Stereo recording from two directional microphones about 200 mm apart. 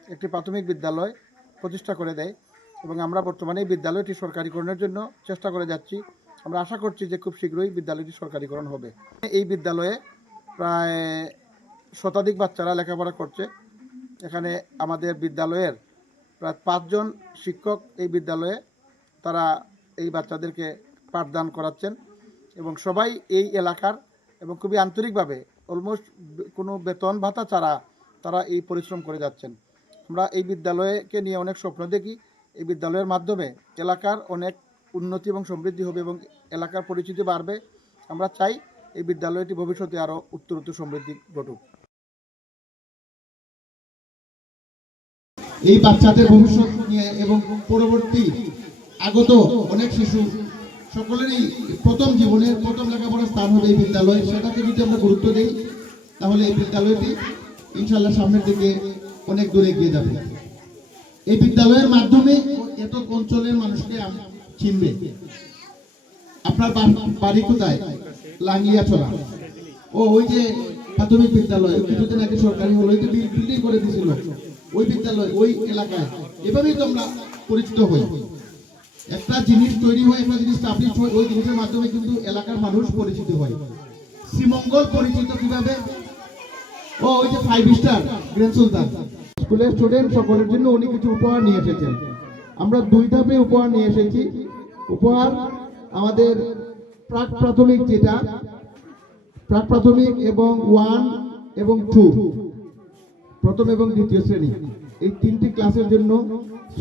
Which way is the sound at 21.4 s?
20° right (ahead or behind).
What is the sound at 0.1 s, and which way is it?
Speech, 20° right (ahead or behind).